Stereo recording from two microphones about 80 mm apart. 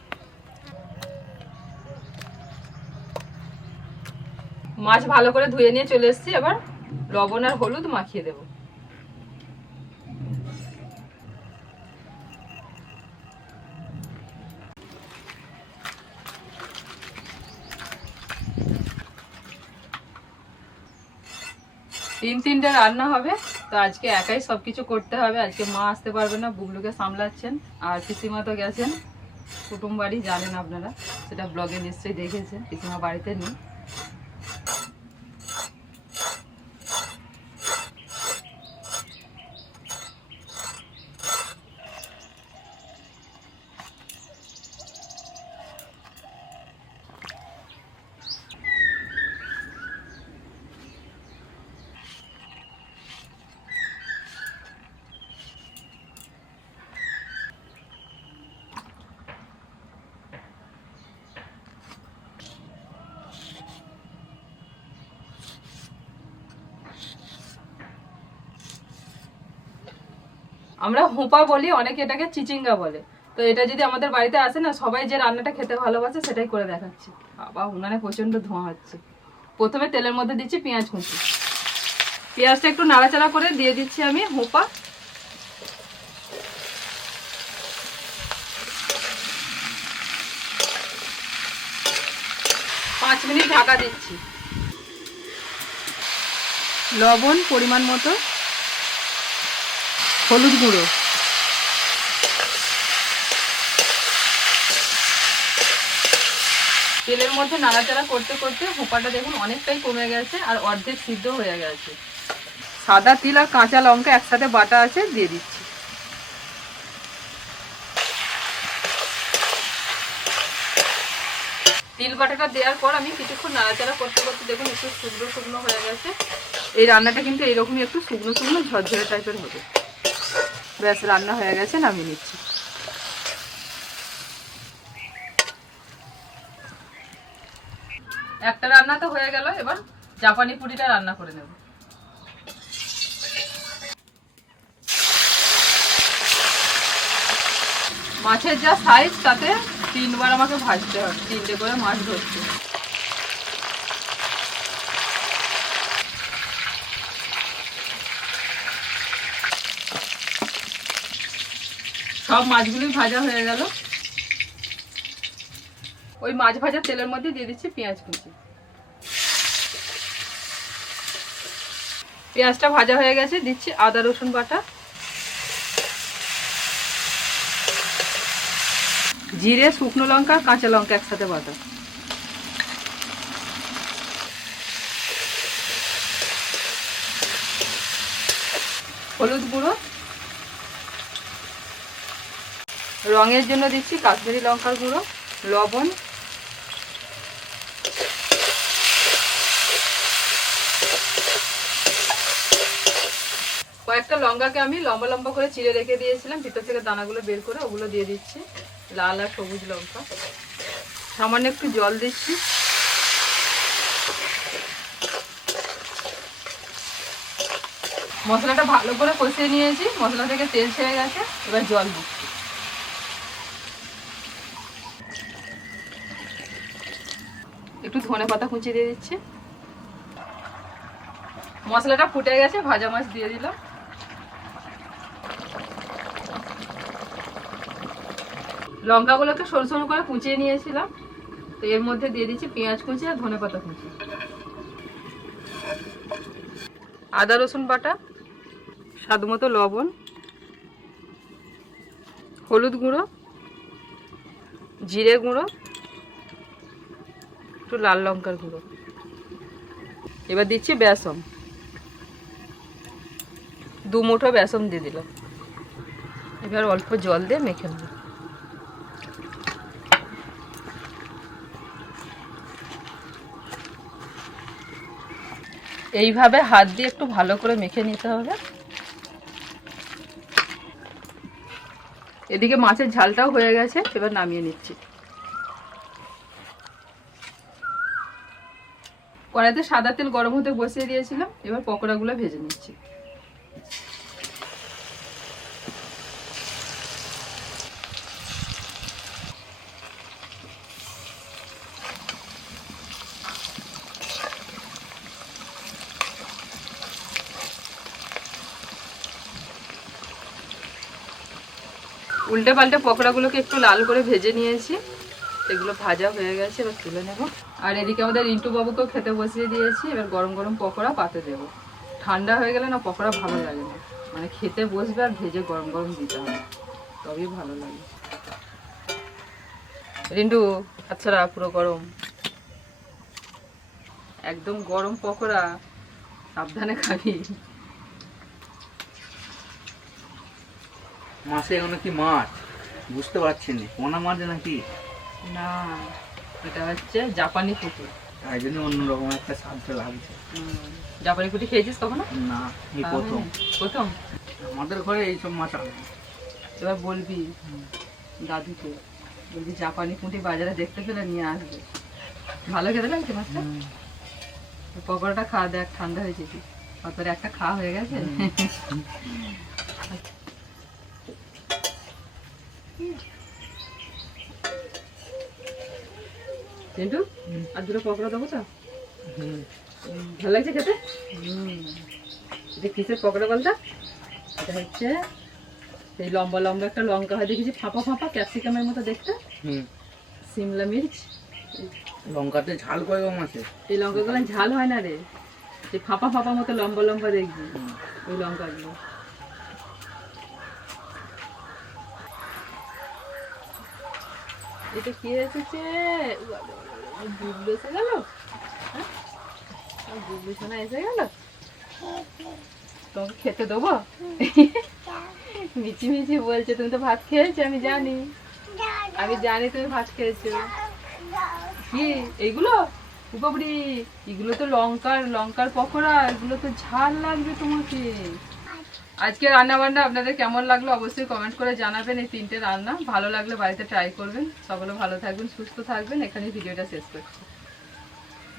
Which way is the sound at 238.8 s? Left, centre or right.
Centre.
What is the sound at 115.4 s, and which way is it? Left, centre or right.
Water, centre.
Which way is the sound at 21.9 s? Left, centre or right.
Centre.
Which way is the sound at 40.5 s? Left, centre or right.
Centre.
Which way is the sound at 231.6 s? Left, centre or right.
Centre.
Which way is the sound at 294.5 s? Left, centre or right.
Centre.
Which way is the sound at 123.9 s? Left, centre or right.
Centre.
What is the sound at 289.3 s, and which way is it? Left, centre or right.
A woman's voice, centre.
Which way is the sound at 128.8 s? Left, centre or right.
Centre.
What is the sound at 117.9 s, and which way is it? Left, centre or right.
Frying, centre.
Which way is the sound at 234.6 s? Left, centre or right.
Centre.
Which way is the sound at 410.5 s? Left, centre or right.
Centre.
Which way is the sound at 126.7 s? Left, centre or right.
Left.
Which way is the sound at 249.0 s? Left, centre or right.
Left.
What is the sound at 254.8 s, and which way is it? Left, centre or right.
Speech, centre.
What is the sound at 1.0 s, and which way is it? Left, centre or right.
Music, centre.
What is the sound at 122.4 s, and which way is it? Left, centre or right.
Speech, centre.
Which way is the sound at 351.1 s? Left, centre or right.
Centre.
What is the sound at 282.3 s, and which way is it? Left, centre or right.
Speech, left.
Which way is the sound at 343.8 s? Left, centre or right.
Centre.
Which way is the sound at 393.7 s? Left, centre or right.
Centre.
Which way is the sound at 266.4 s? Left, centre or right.
Centre.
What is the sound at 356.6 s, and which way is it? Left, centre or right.
Speech, centre.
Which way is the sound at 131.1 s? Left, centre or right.
Right.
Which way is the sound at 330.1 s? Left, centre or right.
Centre.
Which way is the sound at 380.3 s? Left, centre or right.
Right.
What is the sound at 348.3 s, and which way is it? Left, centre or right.
Speech, centre.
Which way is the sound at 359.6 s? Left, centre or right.
Centre.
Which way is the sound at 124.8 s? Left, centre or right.
Centre.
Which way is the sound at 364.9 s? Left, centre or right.
Centre.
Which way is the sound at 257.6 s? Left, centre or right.
Centre.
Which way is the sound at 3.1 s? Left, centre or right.
Centre.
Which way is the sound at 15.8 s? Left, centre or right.
Centre.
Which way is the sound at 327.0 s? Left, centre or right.
Centre.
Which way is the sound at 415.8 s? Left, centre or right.
Centre.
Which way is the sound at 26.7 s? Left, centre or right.
Centre.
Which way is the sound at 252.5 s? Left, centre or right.
Centre.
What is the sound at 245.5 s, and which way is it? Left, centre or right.
Boat, centre.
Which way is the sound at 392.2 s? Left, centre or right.
Centre.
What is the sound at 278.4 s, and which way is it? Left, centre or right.
Water, centre.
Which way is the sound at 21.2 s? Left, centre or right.
Centre.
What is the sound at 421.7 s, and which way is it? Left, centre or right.
A woman's voice, centre.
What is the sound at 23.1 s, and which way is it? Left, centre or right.
Cutlery, centre.